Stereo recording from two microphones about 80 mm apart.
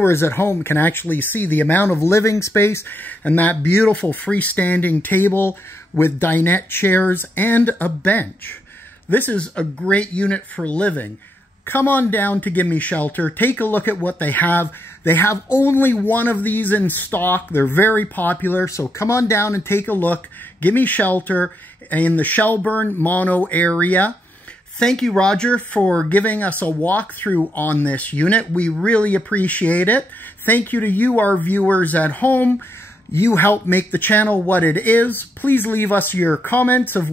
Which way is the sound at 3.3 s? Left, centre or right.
Left.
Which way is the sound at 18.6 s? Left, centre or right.
Left.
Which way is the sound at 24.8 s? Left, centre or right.
Centre.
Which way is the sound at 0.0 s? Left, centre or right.
Left.